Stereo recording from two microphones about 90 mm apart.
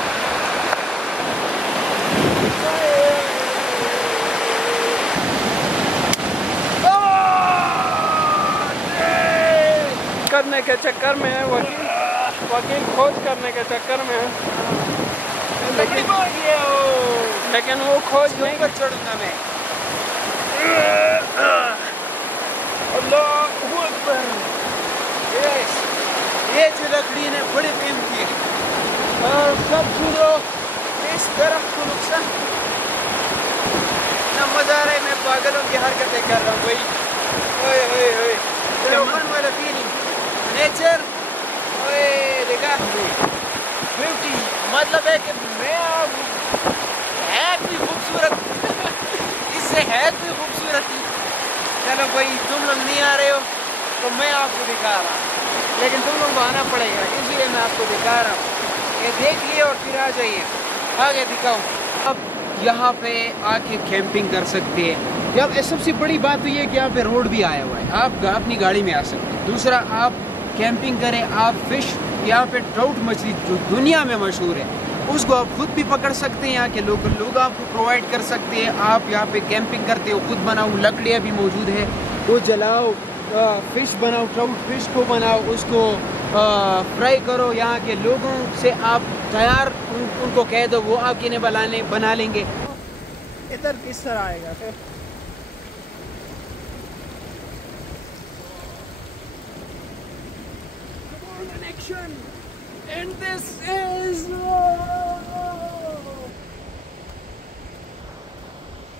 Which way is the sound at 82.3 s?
25° left (ahead or behind).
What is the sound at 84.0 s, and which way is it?
Speech, 20° left (ahead or behind).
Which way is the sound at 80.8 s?
5° left (ahead or behind).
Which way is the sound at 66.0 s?
10° right (ahead or behind).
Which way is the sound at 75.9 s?
10° left (ahead or behind).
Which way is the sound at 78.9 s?
10° left (ahead or behind).